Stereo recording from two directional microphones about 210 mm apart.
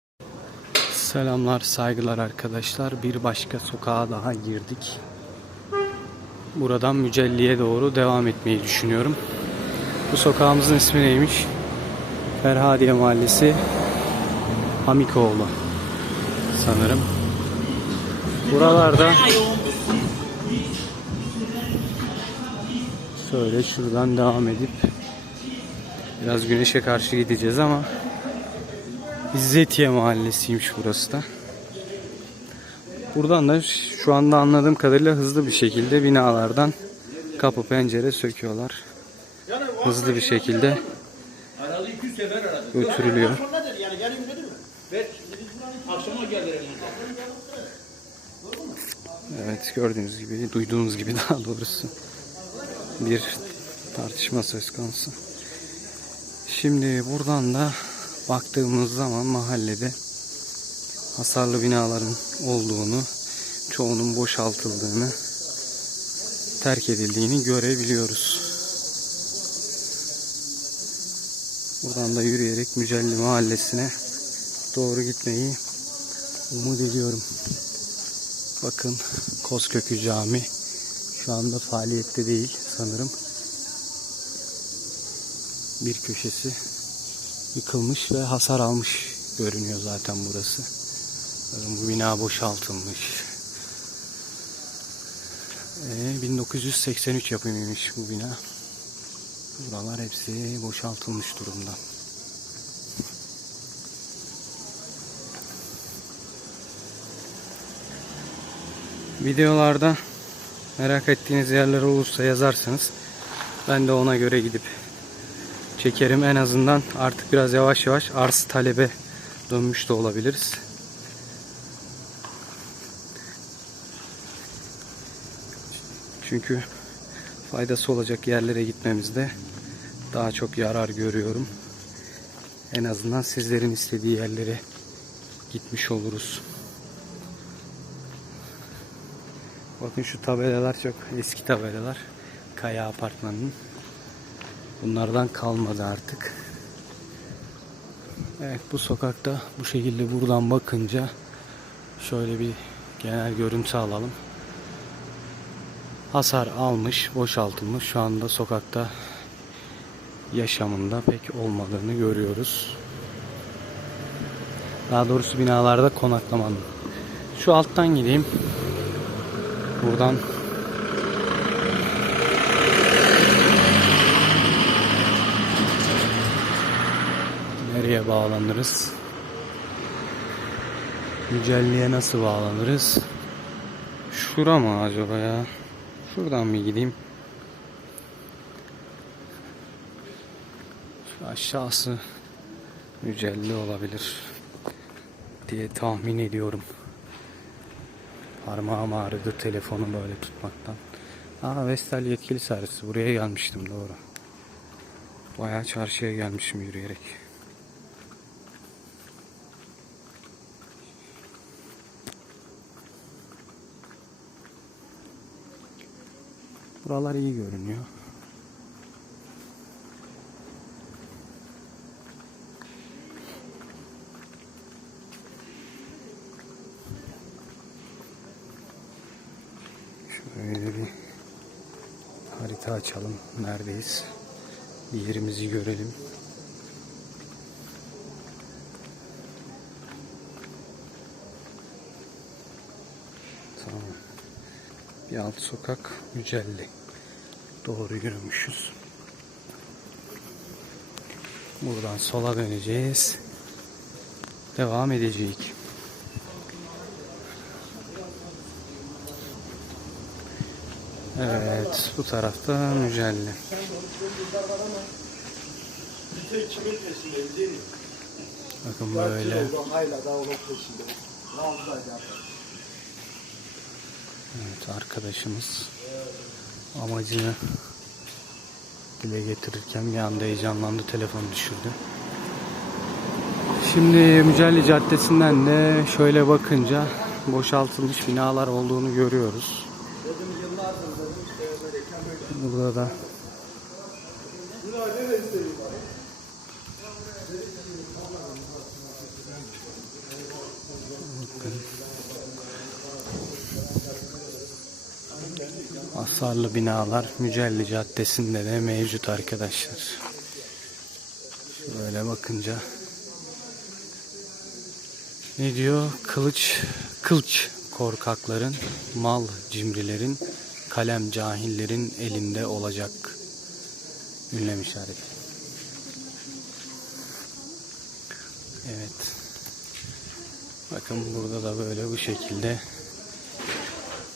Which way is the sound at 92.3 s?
5° left (ahead or behind).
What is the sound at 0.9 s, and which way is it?
Speech, centre (ahead or behind).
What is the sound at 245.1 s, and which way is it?
Speech, 15° left (ahead or behind).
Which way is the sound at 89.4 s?
Centre (ahead or behind).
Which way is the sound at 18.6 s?
15° left (ahead or behind).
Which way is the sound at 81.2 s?
15° left (ahead or behind).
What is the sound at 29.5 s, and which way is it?
Speech, centre (ahead or behind).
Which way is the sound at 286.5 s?
5° left (ahead or behind).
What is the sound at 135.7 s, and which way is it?
Speech, 5° left (ahead or behind).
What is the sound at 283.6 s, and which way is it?
Speech, 15° left (ahead or behind).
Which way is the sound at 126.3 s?
5° left (ahead or behind).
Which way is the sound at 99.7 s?
15° left (ahead or behind).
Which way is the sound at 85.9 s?
10° left (ahead or behind).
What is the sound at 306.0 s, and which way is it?
Speech, 10° left (ahead or behind).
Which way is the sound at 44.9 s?
55° left (ahead or behind).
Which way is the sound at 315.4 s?
Centre (ahead or behind).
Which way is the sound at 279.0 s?
15° left (ahead or behind).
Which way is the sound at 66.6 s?
Centre (ahead or behind).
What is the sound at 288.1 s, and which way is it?
Speech, centre (ahead or behind).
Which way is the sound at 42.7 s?
5° left (ahead or behind).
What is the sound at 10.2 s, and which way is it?
Speech, 10° right (ahead or behind).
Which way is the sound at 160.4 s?
5° left (ahead or behind).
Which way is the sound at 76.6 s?
20° left (ahead or behind).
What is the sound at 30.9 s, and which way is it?
Speech, 20° left (ahead or behind).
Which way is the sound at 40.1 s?
5° left (ahead or behind).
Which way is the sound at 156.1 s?
Centre (ahead or behind).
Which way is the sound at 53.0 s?
5° left (ahead or behind).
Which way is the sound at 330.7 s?
Centre (ahead or behind).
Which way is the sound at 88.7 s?
15° left (ahead or behind).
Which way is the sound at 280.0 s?
5° left (ahead or behind).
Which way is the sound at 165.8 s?
20° right (ahead or behind).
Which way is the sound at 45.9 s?
40° left (ahead or behind).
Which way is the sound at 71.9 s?
10° left (ahead or behind).